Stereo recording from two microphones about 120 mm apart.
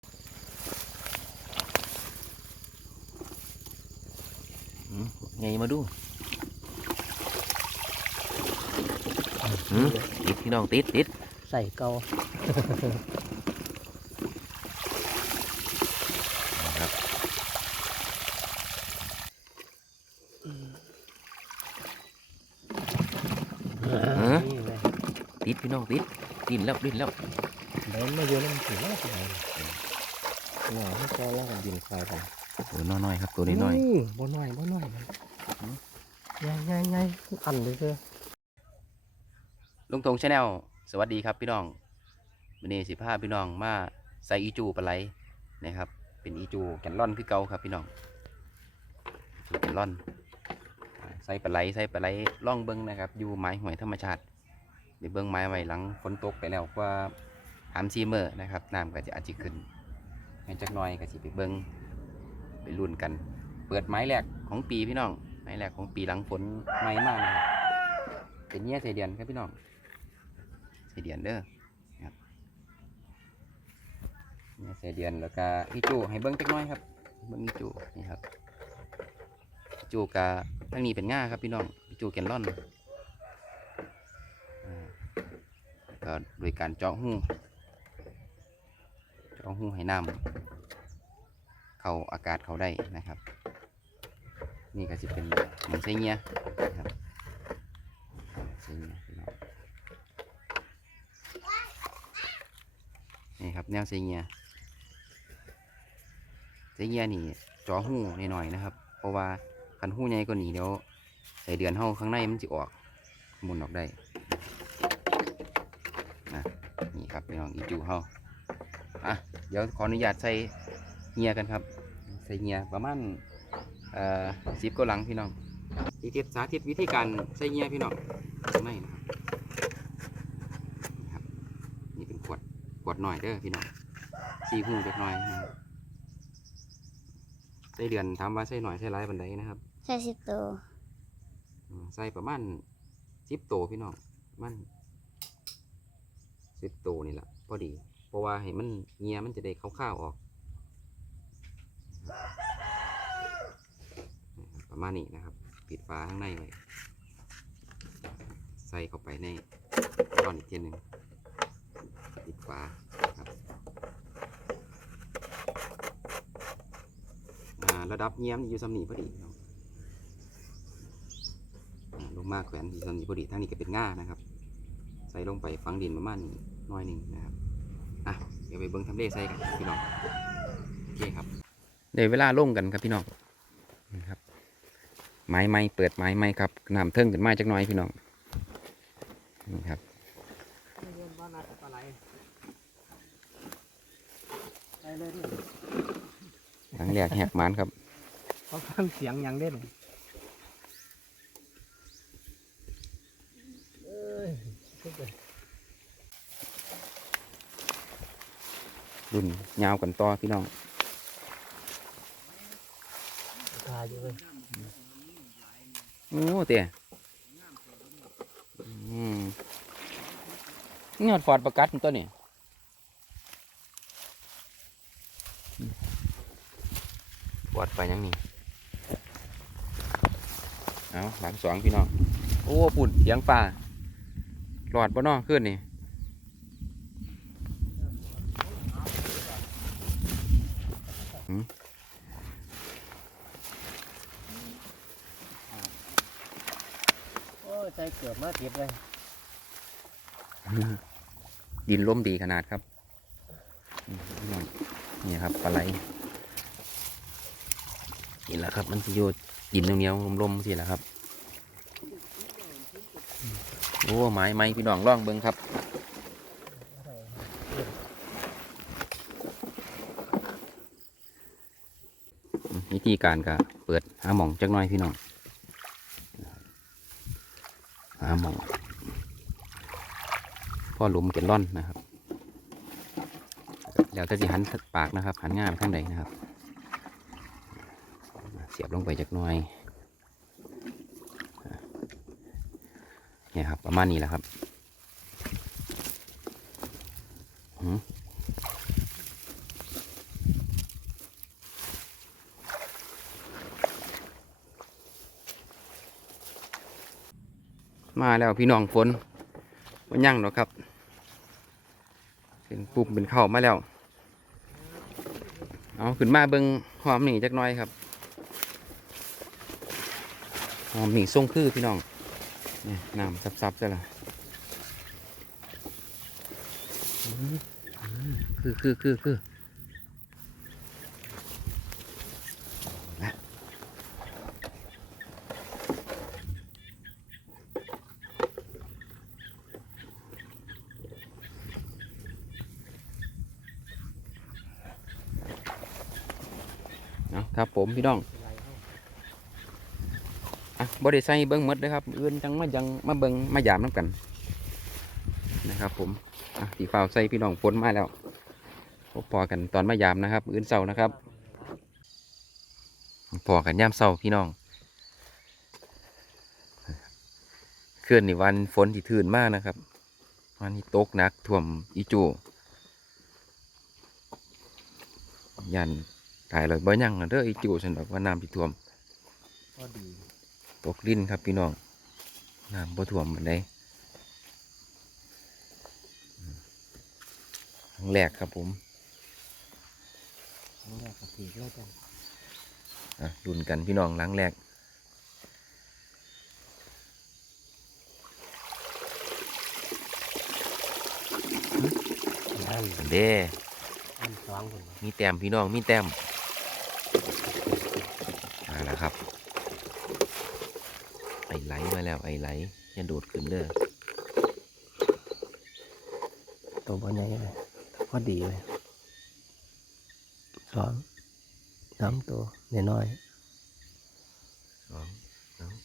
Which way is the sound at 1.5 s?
Centre (ahead or behind).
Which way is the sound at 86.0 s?
5° right (ahead or behind).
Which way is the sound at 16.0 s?
5° right (ahead or behind).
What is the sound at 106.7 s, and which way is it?
Speech, 10° right (ahead or behind).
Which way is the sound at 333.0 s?
5° right (ahead or behind).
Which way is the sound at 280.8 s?
5° left (ahead or behind).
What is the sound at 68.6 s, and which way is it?
Speech, 20° right (ahead or behind).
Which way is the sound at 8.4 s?
10° right (ahead or behind).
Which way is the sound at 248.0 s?
15° right (ahead or behind).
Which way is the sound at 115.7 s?
50° right (ahead or behind).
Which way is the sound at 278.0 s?
20° left (ahead or behind).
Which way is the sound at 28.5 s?
15° right (ahead or behind).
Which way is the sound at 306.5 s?
15° left (ahead or behind).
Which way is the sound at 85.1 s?
30° right (ahead or behind).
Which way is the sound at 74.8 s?
20° right (ahead or behind).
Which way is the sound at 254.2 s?
25° right (ahead or behind).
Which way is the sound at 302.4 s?
25° right (ahead or behind).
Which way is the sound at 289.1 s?
15° right (ahead or behind).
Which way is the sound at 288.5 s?
5° right (ahead or behind).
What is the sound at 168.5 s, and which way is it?
Speech, 25° left (ahead or behind).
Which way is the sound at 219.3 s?
15° right (ahead or behind).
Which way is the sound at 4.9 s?
10° right (ahead or behind).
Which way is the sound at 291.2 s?
10° right (ahead or behind).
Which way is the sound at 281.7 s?
60° left (ahead or behind).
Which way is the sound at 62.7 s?
5° right (ahead or behind).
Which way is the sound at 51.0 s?
25° right (ahead or behind).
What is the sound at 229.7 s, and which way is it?
Walk, 20° left (ahead or behind).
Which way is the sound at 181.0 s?
Centre (ahead or behind).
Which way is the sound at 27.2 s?
15° right (ahead or behind).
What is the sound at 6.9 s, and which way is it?
Boat, 90° right.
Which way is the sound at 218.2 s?
15° right (ahead or behind).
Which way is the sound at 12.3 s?
15° right (ahead or behind).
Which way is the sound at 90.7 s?
35° right (ahead or behind).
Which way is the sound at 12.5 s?
15° right (ahead or behind).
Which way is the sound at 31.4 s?
30° right (ahead or behind).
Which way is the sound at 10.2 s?
15° right (ahead or behind).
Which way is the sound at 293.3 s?
Centre (ahead or behind).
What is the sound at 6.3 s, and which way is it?
Boat, 10° right (ahead or behind).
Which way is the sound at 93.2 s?
25° right (ahead or behind).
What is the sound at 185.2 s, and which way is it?
Speech, 20° right (ahead or behind).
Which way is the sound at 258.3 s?
15° right (ahead or behind).